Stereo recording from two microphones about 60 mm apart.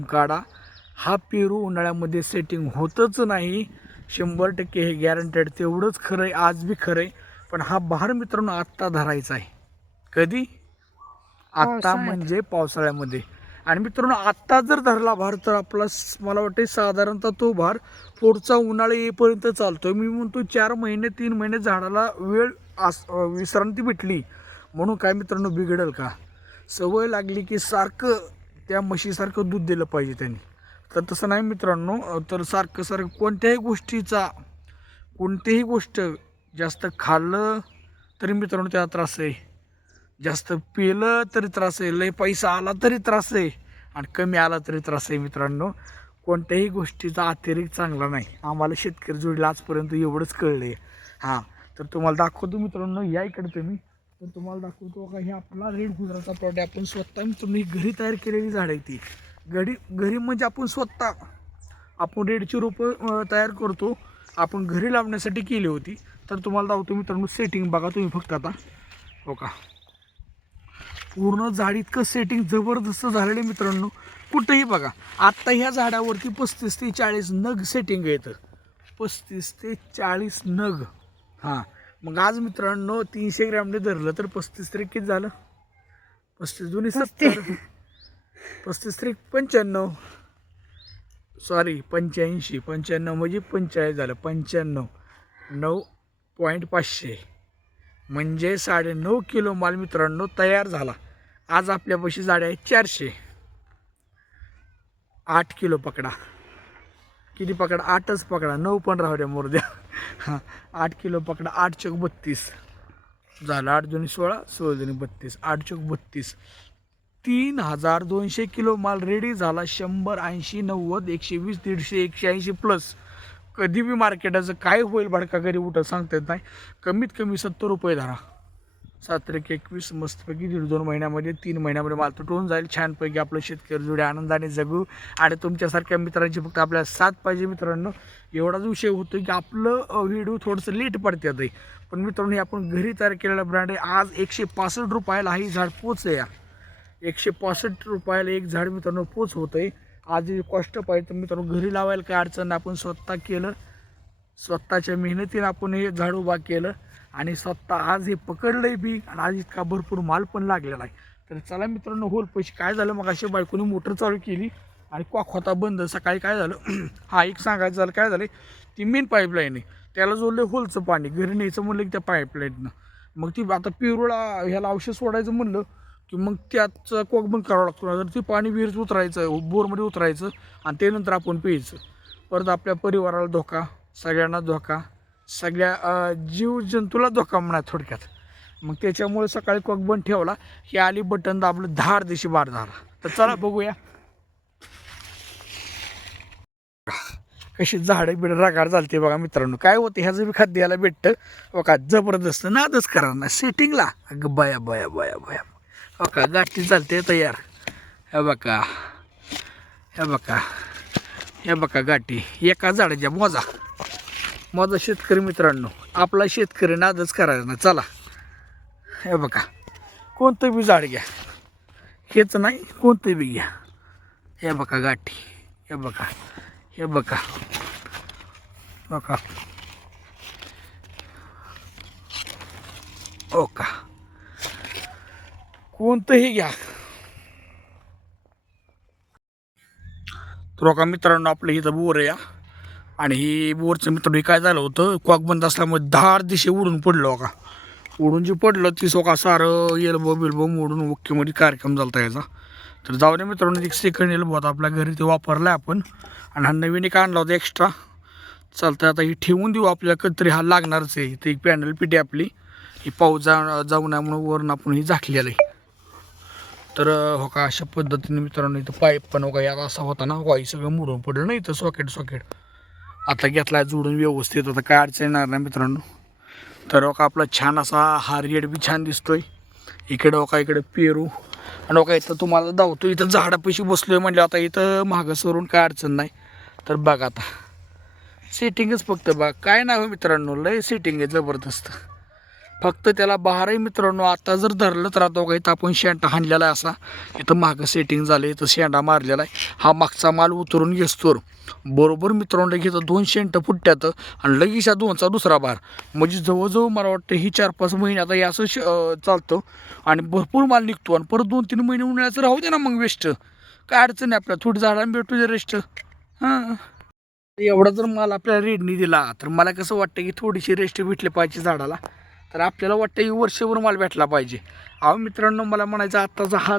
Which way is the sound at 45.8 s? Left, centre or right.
Left.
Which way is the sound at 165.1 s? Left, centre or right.
Centre.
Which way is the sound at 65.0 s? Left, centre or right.
Centre.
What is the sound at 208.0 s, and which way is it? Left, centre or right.
Speech, centre.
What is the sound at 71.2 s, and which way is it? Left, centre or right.
Speech, left.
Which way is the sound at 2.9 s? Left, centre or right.
Left.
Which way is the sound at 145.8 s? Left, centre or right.
Left.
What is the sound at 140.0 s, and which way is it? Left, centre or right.
Speech, left.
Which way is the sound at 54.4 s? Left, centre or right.
Left.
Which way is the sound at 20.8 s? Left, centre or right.
Centre.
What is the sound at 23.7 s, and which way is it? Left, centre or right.
Speech, left.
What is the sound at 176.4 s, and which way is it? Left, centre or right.
Speech, centre.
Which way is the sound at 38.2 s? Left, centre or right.
Centre.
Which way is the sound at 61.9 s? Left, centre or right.
Left.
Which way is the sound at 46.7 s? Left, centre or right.
Left.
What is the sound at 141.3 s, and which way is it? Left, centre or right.
Speech, left.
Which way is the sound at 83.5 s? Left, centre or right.
Left.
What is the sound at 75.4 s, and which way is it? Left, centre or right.
Speech, left.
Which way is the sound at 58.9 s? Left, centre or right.
Left.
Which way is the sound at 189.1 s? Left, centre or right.
Left.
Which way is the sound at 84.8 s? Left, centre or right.
Left.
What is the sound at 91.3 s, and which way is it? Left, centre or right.
Speech, left.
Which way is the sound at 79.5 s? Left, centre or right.
Left.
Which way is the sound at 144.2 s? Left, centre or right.
Centre.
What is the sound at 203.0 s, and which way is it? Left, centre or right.
Speech, left.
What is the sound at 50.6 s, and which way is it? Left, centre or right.
Speech, left.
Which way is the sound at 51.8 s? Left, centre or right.
Left.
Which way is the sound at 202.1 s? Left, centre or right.
Centre.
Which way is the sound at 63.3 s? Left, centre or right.
Left.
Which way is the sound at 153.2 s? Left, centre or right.
Left.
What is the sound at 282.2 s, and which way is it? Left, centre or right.
Speech, left.